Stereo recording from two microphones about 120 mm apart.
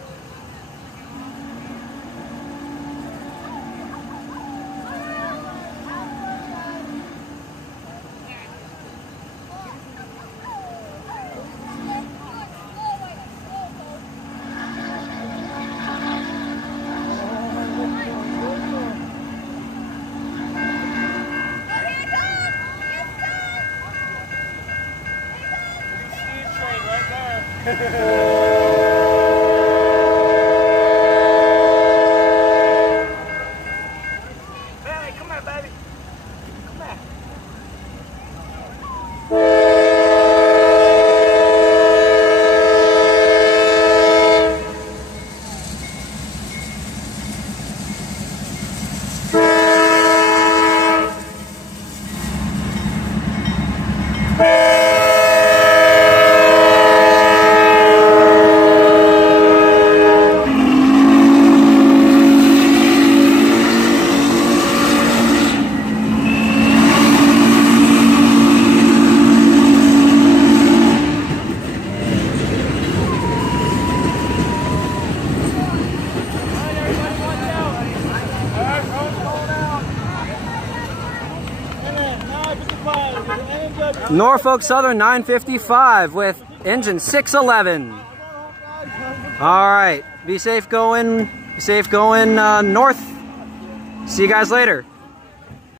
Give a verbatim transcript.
Baby, come here, baby. Come here. Norfolk Southern nine fifty-five with engine six eleven. All right, be safe going, be safe going uh, north. See you guys later.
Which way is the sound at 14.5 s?
35° left (ahead or behind).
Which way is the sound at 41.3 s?
50° left (ahead or behind).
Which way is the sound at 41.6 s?
35° left (ahead or behind).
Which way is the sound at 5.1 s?
35° left (ahead or behind).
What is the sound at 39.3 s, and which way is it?
Train, 35° left (ahead or behind).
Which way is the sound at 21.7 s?
90° left.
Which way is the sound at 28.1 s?
40° left (ahead or behind).